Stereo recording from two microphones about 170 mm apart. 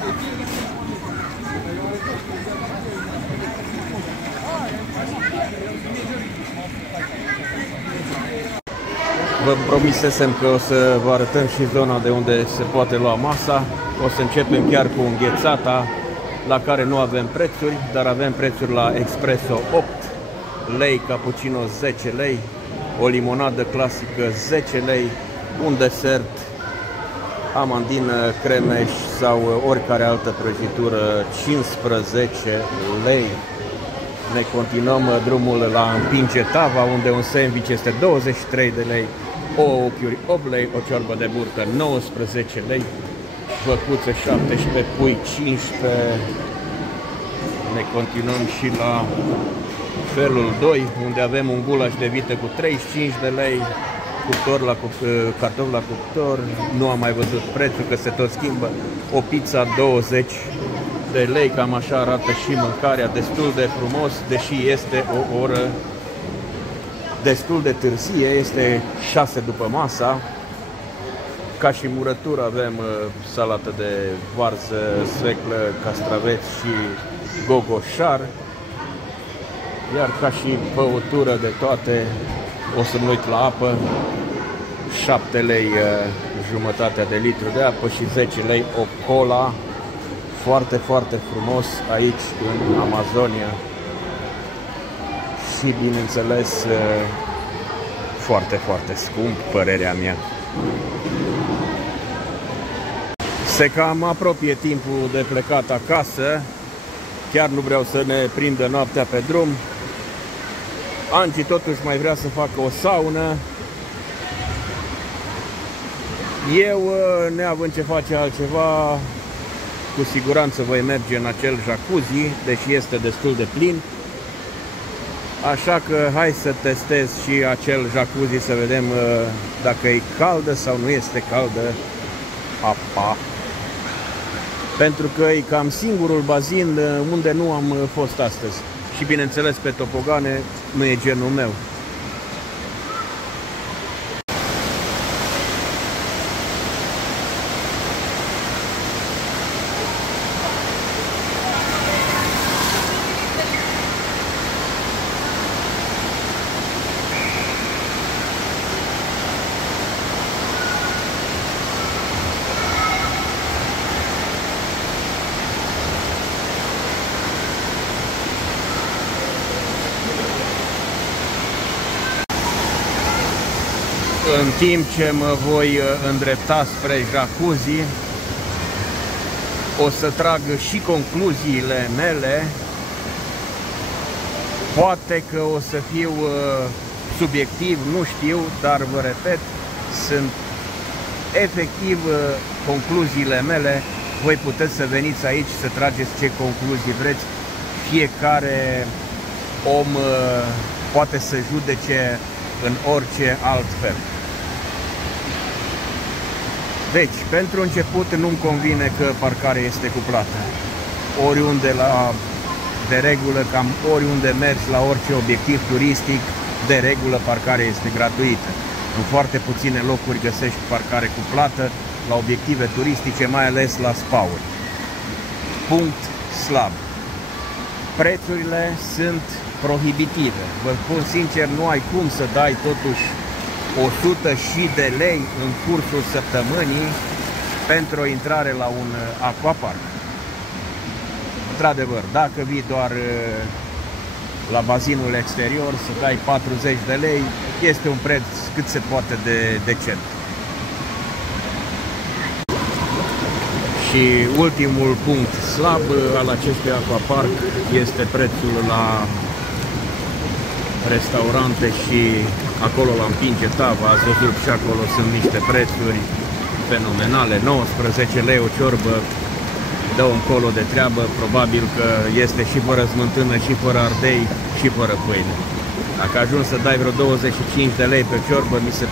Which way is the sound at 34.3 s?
20° left (ahead or behind).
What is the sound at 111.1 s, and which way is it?
Speech, 15° left (ahead or behind).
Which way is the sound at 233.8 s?
20° left (ahead or behind).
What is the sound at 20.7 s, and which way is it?
Speech, 10° left (ahead or behind).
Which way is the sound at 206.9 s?
15° left (ahead or behind).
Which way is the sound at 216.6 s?
20° left (ahead or behind).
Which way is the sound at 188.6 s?
15° left (ahead or behind).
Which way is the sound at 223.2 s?
15° left (ahead or behind).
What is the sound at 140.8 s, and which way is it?
Speech, 15° left (ahead or behind).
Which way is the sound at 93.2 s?
15° left (ahead or behind).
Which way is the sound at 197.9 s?
15° left (ahead or behind).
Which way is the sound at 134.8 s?
25° left (ahead or behind).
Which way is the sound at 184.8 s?
5° left (ahead or behind).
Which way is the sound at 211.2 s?
20° left (ahead or behind).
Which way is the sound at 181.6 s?
10° left (ahead or behind).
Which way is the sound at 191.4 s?
15° left (ahead or behind).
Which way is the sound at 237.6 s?
15° left (ahead or behind).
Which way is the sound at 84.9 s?
30° left (ahead or behind).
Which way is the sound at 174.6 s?
5° left (ahead or behind).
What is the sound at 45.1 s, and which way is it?
Speech, 30° left (ahead or behind).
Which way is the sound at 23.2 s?
15° left (ahead or behind).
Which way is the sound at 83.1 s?
30° left (ahead or behind).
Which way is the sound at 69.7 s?
15° left (ahead or behind).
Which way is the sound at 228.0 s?
20° left (ahead or behind).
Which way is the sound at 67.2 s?
15° left (ahead or behind).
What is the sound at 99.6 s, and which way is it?
Speech, 15° left (ahead or behind).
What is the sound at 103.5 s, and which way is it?
Speech, 15° left (ahead or behind).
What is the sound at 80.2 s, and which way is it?
Speech, 25° left (ahead or behind).